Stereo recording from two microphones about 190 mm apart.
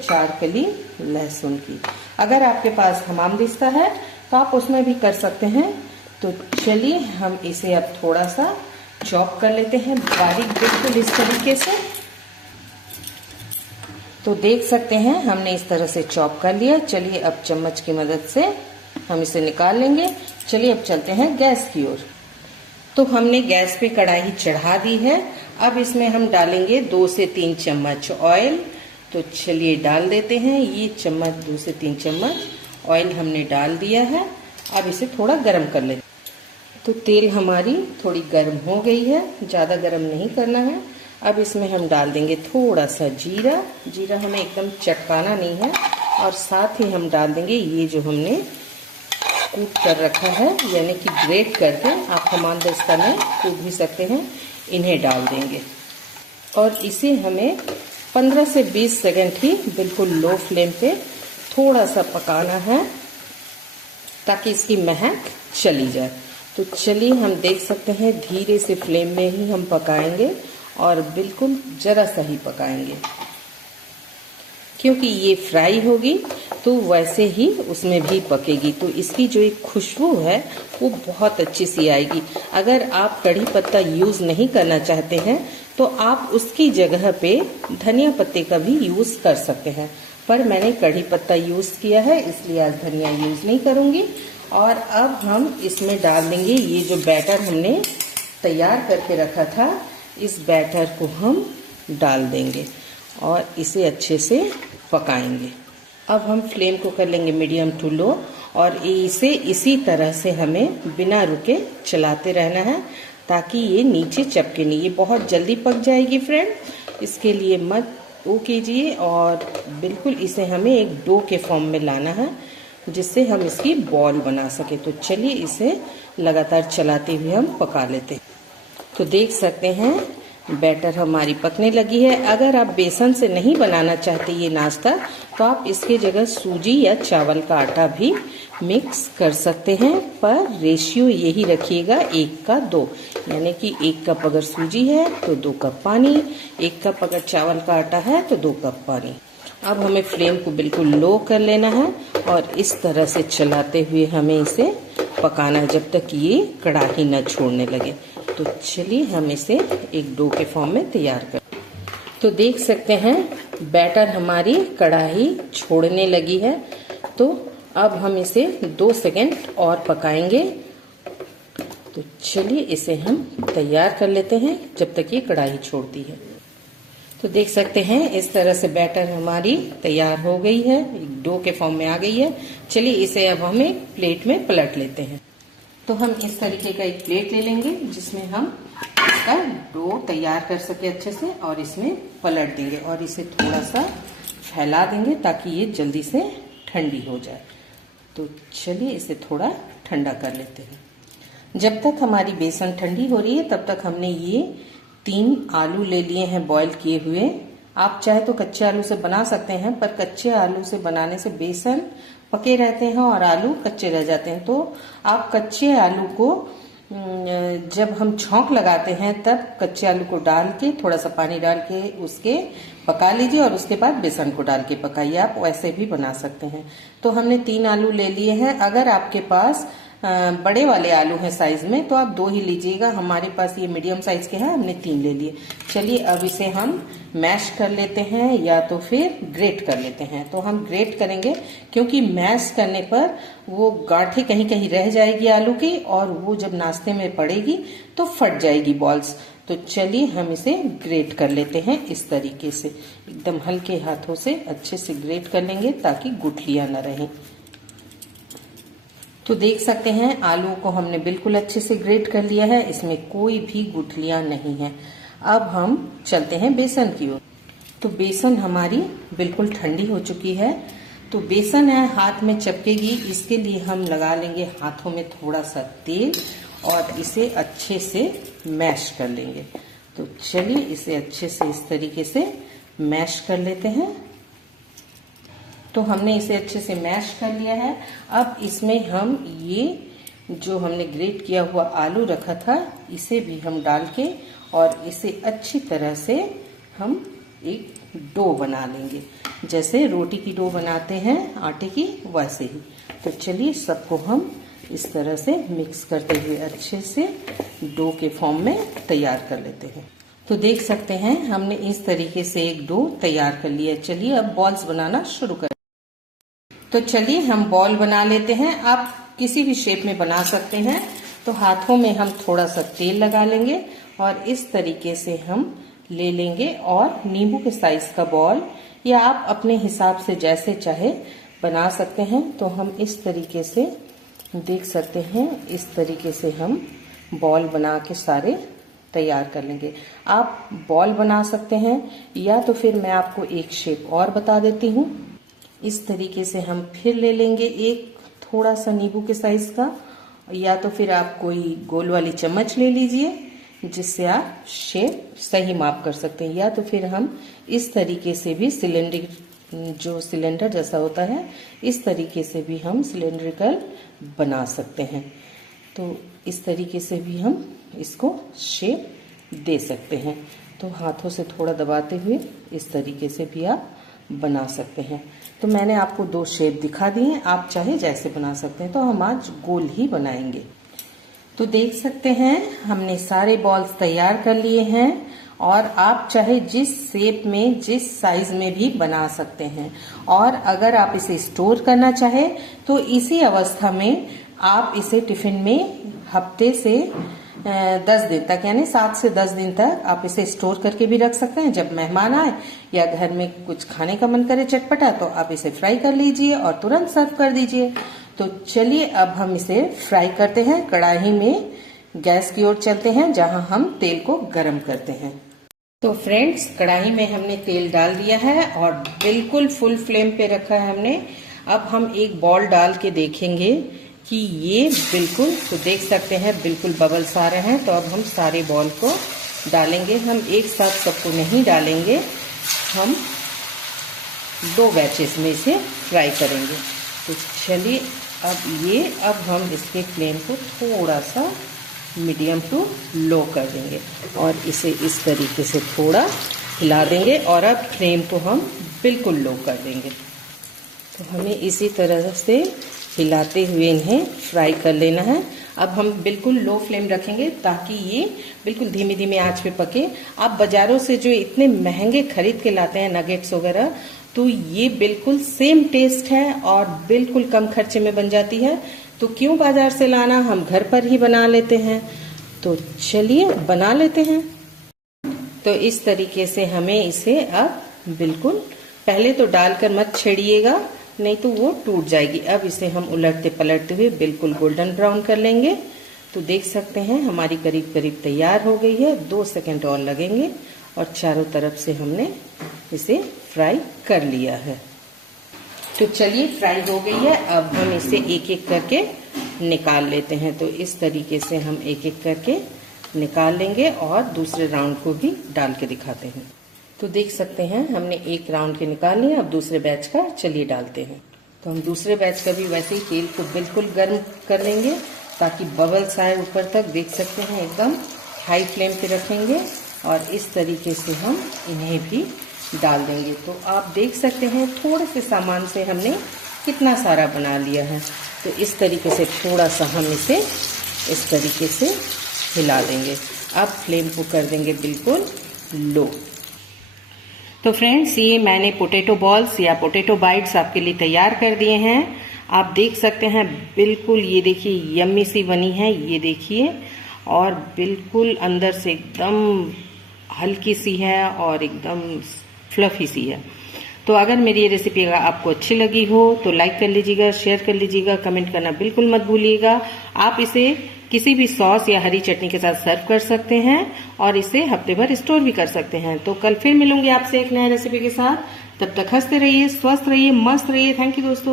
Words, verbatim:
चार कली लहसुन की। अगर आपके पास हमामदिस्ता है तो आप उसमें भी कर सकते हैं। तो चलिए हम इसे अब थोड़ा सा चॉप कर लेते हैं बारीक बिल्कुल इस तरीके से। तो देख सकते हैं हमने इस तरह से चॉप कर लिया। चलिए अब चम्मच की मदद से हम इसे निकाल लेंगे। चलिए अब चलते हैं गैस की ओर। तो हमने गैस पे कढ़ाई चढ़ा दी है। अब इसमें हम डालेंगे दो से तीन चम्मच ऑयल। तो चलिए डाल देते हैं। ये चम्मच दो से तीन चम्मच ऑयल हमने डाल दिया है। अब इसे थोड़ा गर्म कर लेते हैं। तो तेल हमारी थोड़ी गर्म हो गई है, ज़्यादा गर्म नहीं करना है। अब इसमें हम डाल देंगे थोड़ा सा जीरा। जीरा हमें एकदम चटकाना नहीं है। और साथ ही हम डाल देंगे ये जो हमने कूट कर रखा है, यानी कि ग्रेट करके, आप हमामदिस्ता में कूट भी सकते हैं, इन्हें डाल देंगे। और इसे हमें पंद्रह से बीस सेकंड ही बिल्कुल लो फ्लेम पे थोड़ा सा पकाना है ताकि इसकी महक चली जाए। तो चलिए हम देख सकते हैं धीरे से फ्लेम में ही हम पकाएंगे और बिल्कुल जरा सा ही पकाएंगे, क्योंकि ये फ्राई होगी तो वैसे ही उसमें भी पकेगी। तो इसकी जो एक खुशबू है वो बहुत अच्छी सी आएगी। अगर आप कड़ी पत्ता यूज़ नहीं करना चाहते हैं तो आप उसकी जगह पे धनिया पत्ते का भी यूज़ कर सकते हैं, पर मैंने कड़ी पत्ता यूज़ किया है इसलिए आज धनिया यूज़ नहीं करूँगी। और अब हम इसमें डाल देंगे ये जो बैटर हमने तैयार करके रखा था, इस बैटर को हम डाल देंगे और इसे अच्छे से पकाएंगे। अब हम फ्लेम को कर लेंगे मीडियम टू लो और इसे इसी तरह से हमें बिना रुके चलाते रहना है ताकि ये नीचे चपके नहीं। ये बहुत जल्दी पक जाएगी फ्रेंड, इसके लिए मत वो कीजिए। और बिल्कुल इसे हमें एक डो के फॉर्म में लाना है जिससे हम इसकी बॉल बना सके। तो चलिए इसे लगातार चलाते हुए हम पका लेते हैं। तो देख सकते हैं बैटर हमारी पकने लगी है। अगर आप बेसन से नहीं बनाना चाहते ये नाश्ता तो आप इसके जगह सूजी या चावल का आटा भी मिक्स कर सकते हैं, पर रेशियो यही रखिएगा एक का दो, यानी कि एक कप अगर सूजी है तो दो कप पानी, एक कप अगर चावल का आटा है तो दो कप पानी। अब हमें फ्लेम को बिल्कुल लो कर लेना है और इस तरह से चलाते हुए हमें इसे पकाना है जब तक ये कढ़ाई न छोड़ने लगे। तो चलिए हम इसे एक डो के फॉर्म में तैयार कर। तो देख सकते हैं बैटर हमारी कढ़ाई छोड़ने लगी है। तो अब हम इसे दो सेकंड और पकाएंगे। तो चलिए इसे हम तैयार कर लेते हैं जब तक ये कढ़ाई छोड़ती है। तो देख सकते हैं इस तरह से बैटर हमारी तैयार हो गई है, एक डो के फॉर्म में आ गई है। चलिए इसे अब हम एक प्लेट में पलट लेते हैं। तो हम इस तरीके का एक प्लेट ले लेंगे जिसमें हम इसका डो तैयार कर सके अच्छे से और इसमें पलट देंगे और इसे थोड़ा सा फैला देंगे ताकि ये जल्दी से ठंडी हो जाए। तो चलिए इसे थोड़ा ठंडा कर लेते हैं। जब तक हमारी बेसन ठंडी हो रही है तब तक हमने ये तीन आलू ले लिए हैं बॉईल किए हुए। आप चाहे तो कच्चे आलू से बना सकते हैं, पर कच्चे आलू से बनाने से बेसन पके रहते हैं और आलू कच्चे रह जाते हैं। तो आप कच्चे आलू को जब हम छौंक लगाते हैं तब कच्चे आलू को डाल के थोड़ा सा पानी डाल के उसके पका लीजिए और उसके बाद बेसन को डाल के पकाइए। आप वैसे भी बना सकते हैं। तो हमने तीन आलू ले लिए हैं। अगर आपके पास बड़े वाले आलू हैं साइज में तो आप दो ही लीजिएगा। हमारे पास ये मीडियम साइज के हैं, हमने तीन ले लिए। चलिए अब इसे हम मैश कर लेते हैं या तो फिर ग्रेट कर लेते हैं। तो हम ग्रेट करेंगे क्योंकि मैश करने पर वो गांठें कहीं कहीं रह जाएगी आलू की और वो जब नाश्ते में पड़ेगी तो फट जाएगी बॉल्स। तो चलिए हम इसे ग्रेट कर लेते हैं इस तरीके से, एकदम हल्के हाथों से अच्छे से ग्रेट कर लेंगे ताकि गुठलियां न रहें। तो देख सकते हैं आलू को हमने बिल्कुल अच्छे से ग्रेट कर लिया है, इसमें कोई भी गुठलियां नहीं है। अब हम चलते हैं बेसन की ओर। तो बेसन हमारी बिल्कुल ठंडी हो चुकी है। तो बेसन है हाथ में चपकेगी, इसके लिए हम लगा लेंगे हाथों में थोड़ा सा तेल और इसे अच्छे से मैश कर लेंगे। तो चलिए इसे अच्छे से इस तरीके से मैश कर लेते हैं। तो हमने इसे अच्छे से मैश कर लिया है। अब इसमें हम ये जो हमने ग्रेट किया हुआ आलू रखा था इसे भी हम डाल के और इसे अच्छी तरह से हम एक डो बना लेंगे, जैसे रोटी की डो बनाते हैं आटे की, वैसे ही। तो चलिए सबको हम इस तरह से मिक्स करते हुए अच्छे से डो के फॉर्म में तैयार कर लेते हैं। तो देख सकते हैं हमने इस तरीके से एक डो तैयार कर लिया। चलिए अब बॉल्स बनाना शुरू करें। तो चलिए हम बॉल बना लेते हैं। आप किसी भी शेप में बना सकते हैं। तो हाथों में हम थोड़ा सा तेल लगा लेंगे और इस तरीके से हम ले लेंगे और नींबू के साइज का बॉल, या आप अपने हिसाब से जैसे चाहे बना सकते हैं। तो हम इस तरीके से देख सकते हैं, इस तरीके से हम बॉल बना के सारे तैयार कर लेंगे। आप बॉल बना सकते हैं, या तो फिर मैं आपको एक शेप और बता देती हूँ। इस तरीके से हम फिर ले लेंगे एक थोड़ा सा नींबू के साइज का, या तो फिर आप कोई गोल वाली चम्मच ले लीजिए जिससे आप शेप सही माप कर सकते हैं, या तो फिर हम इस तरीके से भी सिलेंडर, जो सिलेंडर जैसा होता है, इस तरीके से भी हम सिलेंड्रिकल बना सकते हैं। तो इस तरीके से भी हम इसको शेप दे सकते हैं। तो हाथों से थोड़ा दबाते हुए इस तरीके से भी आप बना सकते हैं। तो मैंने आपको दो शेप दिखा दी हैं, आप चाहे जैसे बना सकते हैं। तो हम आज गोल ही बनाएंगे। तो देख सकते हैं हमने सारे बॉल्स तैयार कर लिए हैं, और आप चाहे जिस शेप में, जिस साइज में भी बना सकते हैं। और अगर आप इसे स्टोर करना चाहे तो इसी अवस्था में आप इसे टिफिन में हफ्ते से दस दिन तक, यानी सात से दस दिन तक आप इसे स्टोर करके भी रख सकते हैं। जब मेहमान आए या घर में कुछ खाने का मन करे चटपटा, तो आप इसे फ्राई कर लीजिए और तुरंत सर्व कर दीजिए। तो चलिए अब हम इसे फ्राई करते हैं। कढ़ाई में गैस की ओर चलते हैं, जहां हम तेल को गरम करते हैं। तो फ्रेंड्स, कढ़ाई में हमने तेल डाल दिया है और बिल्कुल फुल फ्लेम पे रखा है हमने। अब हम एक बॉल डाल के देखेंगे कि ये बिल्कुल, तो देख सकते हैं बिल्कुल बबल्स आ रहे हैं। तो अब हम सारे बॉल को डालेंगे। हम एक साथ सबको नहीं डालेंगे, हम दो बैचेस में इसे फ्राई करेंगे। तो चलिए अब ये अब हम इसके फ्लेम को थोड़ा सा मीडियम टू लो कर देंगे और इसे इस तरीके से थोड़ा हिला देंगे, और अब फ्लेम को हम बिल्कुल लो कर देंगे। तो हमें इसी तरह से हिलाते हुए इन्हें फ्राई कर लेना है। अब हम बिल्कुल लो फ्लेम रखेंगे ताकि ये बिल्कुल धीमी धीमी आंच पे पके। आप बाजारों से जो इतने महंगे खरीद के लाते हैं नगेट्स वगैरह, तो ये बिल्कुल सेम टेस्ट है और बिल्कुल कम खर्चे में बन जाती है। तो क्यों बाजार से लाना, हम घर पर ही बना लेते हैं। तो चलिए बना लेते हैं। तो इस तरीके से हमें इसे अब बिल्कुल, पहले तो डालकर मत छेड़िएगा, नहीं तो वो टूट जाएगी। अब इसे हम उलटते पलटते हुए बिल्कुल गोल्डन ब्राउन कर लेंगे। तो देख सकते हैं हमारी करीब करीब तैयार हो गई है। दो सेकंड और लगेंगे और चारों तरफ से हमने इसे फ्राई कर लिया है। तो चलिए फ्राई हो गई है। अब हम इसे एक एक करके निकाल लेते हैं। तो इस तरीके से हम एक एक करके निकाल लेंगे और दूसरे राउंड को भी डाल के दिखाते हैं। तो देख सकते हैं हमने एक राउंड के निकाल लिया। अब दूसरे बैच का चलिए डालते हैं। तो हम दूसरे बैच का भी वैसे ही तेल को बिल्कुल गर्म कर लेंगे ताकि बबल्स आए ऊपर तक। देख सकते हैं एकदम हाई फ्लेम पे रखेंगे और इस तरीके से हम इन्हें भी डाल देंगे। तो आप देख सकते हैं थोड़े से सामान से हमने कितना सारा बना लिया है। तो इस तरीके से थोड़ा सा हम इसे इस तरीके से हिला देंगे। अब फ्लेम को कर देंगे बिल्कुल लो। तो फ्रेंड्स, ये मैंने पोटैटो बॉल्स या पोटैटो बाइट्स आपके लिए तैयार कर दिए हैं। आप देख सकते हैं बिल्कुल, ये देखिए यम्मी सी बनी है, ये देखिए, और बिल्कुल अंदर से एकदम हल्की सी है और एकदम फ्लफी सी है। तो अगर मेरी ये रेसिपी आपको अच्छी लगी हो तो लाइक कर लीजिएगा, शेयर कर लीजिएगा, कमेंट करना बिल्कुल मत भूलिएगा। आप इसे किसी भी सॉस या हरी चटनी के साथ सर्व कर सकते हैं और इसे हफ्ते भर स्टोर भी कर सकते हैं। तो कल फिर मिलूंगी आपसे एक नया रेसिपी के साथ। तब तक हंसते रहिए, स्वस्थ रहिए, मस्त रहिए। थैंक यू दोस्तों।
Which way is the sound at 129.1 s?
35° right (ahead or behind).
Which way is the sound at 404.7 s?
25° right (ahead or behind).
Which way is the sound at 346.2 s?
30° right (ahead or behind).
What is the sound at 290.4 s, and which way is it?
Speech, 30° right (ahead or behind).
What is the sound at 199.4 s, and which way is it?
Speech, 30° right (ahead or behind).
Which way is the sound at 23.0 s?
30° right (ahead or behind).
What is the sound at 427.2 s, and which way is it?
Speech, 45° right (ahead or behind).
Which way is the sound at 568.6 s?
20° left (ahead or behind).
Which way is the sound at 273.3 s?
35° right (ahead or behind).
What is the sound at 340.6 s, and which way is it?
A woman's voice, 25° right (ahead or behind).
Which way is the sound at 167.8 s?
30° right (ahead or behind).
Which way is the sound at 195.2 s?
30° right (ahead or behind).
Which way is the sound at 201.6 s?
30° right (ahead or behind).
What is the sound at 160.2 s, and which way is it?
Speech, 35° right (ahead or behind).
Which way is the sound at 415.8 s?
45° right (ahead or behind).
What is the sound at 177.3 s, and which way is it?
A woman's voice, 35° right (ahead or behind).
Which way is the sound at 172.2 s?
30° right (ahead or behind).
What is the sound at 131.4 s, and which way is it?
A woman's voice, 35° right (ahead or behind).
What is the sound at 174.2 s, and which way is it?
A woman's voice, 30° right (ahead or behind).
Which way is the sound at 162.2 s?
35° right (ahead or behind).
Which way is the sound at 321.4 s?
30° right (ahead or behind).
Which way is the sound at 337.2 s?
25° right (ahead or behind).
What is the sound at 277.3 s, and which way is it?
A woman's voice, 35° right (ahead or behind).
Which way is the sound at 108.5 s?
40° right (ahead or behind).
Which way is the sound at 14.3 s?
25° right (ahead or behind).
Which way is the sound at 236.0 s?
30° right (ahead or behind).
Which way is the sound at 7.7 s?
40° right (ahead or behind).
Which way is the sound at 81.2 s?
35° right (ahead or behind).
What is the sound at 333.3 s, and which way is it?
A woman's voice, 25° right (ahead or behind).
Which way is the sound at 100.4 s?
45° right (ahead or behind).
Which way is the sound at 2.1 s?
35° right (ahead or behind).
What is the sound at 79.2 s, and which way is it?
A woman's voice, 35° right (ahead or behind).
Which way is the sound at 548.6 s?
40° left (ahead or behind).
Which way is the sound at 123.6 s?
40° right (ahead or behind).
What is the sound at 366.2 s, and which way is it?
A woman's voice, 30° right (ahead or behind).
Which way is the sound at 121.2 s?
40° right (ahead or behind).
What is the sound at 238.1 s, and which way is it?
A woman's voice, 30° right (ahead or behind).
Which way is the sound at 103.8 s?
35° right (ahead or behind).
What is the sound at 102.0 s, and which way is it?
A woman's voice, 35° right (ahead or behind).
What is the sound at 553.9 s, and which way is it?
A woman's voice, 10° left (ahead or behind).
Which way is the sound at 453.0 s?
35° right (ahead or behind).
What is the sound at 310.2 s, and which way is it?
A woman's voice, 35° right (ahead or behind).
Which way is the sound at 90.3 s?
40° right (ahead or behind).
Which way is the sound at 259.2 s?
30° right (ahead or behind).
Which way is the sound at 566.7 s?
40° left (ahead or behind).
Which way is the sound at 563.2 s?
40° left (ahead or behind).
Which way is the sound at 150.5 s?
30° right (ahead or behind).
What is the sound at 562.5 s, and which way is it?
A woman's voice, 10° left (ahead or behind).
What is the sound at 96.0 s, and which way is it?
A woman's voice, 45° right (ahead or behind).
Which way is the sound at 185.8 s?
30° right (ahead or behind).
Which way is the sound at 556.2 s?
40° left (ahead or behind).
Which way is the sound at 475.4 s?
40° right (ahead or behind).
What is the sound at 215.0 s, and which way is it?
A woman's voice, 30° right (ahead or behind).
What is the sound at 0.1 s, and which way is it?
A woman's voice, 40° right (ahead or behind).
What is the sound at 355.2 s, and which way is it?
A woman's voice, 30° right (ahead or behind).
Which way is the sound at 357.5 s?
30° right (ahead or behind).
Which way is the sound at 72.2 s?
45° right (ahead or behind).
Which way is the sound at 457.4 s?
40° right (ahead or behind).